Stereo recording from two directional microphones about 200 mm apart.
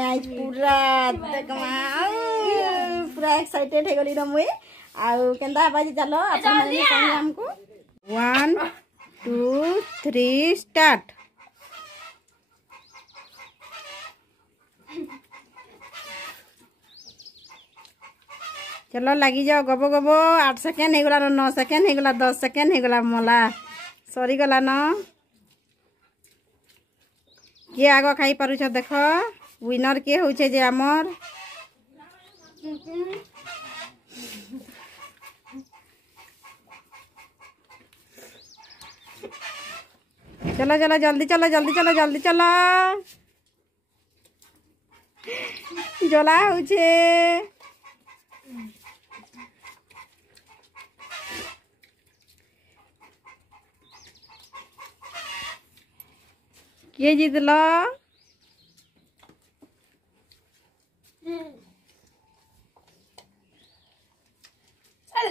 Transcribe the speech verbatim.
आज पूरा देखमा पूरा एक्साइटेड हे गली न मुई आउ केंदा बाजी चलो अपन माने कहि हमको one two three स्टार्ट चलो लगी जाओ गबो गबो आठ सेकेंड हे गला नौ सेकेंड हे गला दस सेकेंड हे गला मला सरी गला न के आगो खाई पारु छ देखो विनर के होचे जे हमर चलो चलो जल्दी चलो जल्दी चलो जल्दी चलो जला होचे के जीतलो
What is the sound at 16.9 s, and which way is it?
Bird, 65° left (ahead or behind).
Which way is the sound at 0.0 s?
5° right (ahead or behind).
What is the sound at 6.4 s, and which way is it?
Speech, 10° left (ahead or behind).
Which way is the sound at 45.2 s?
5° left (ahead or behind).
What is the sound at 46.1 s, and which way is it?
Speech, 10° left (ahead or behind).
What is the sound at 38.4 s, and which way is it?
Bird, 60° left (ahead or behind).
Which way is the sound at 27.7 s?
5° left (ahead or behind).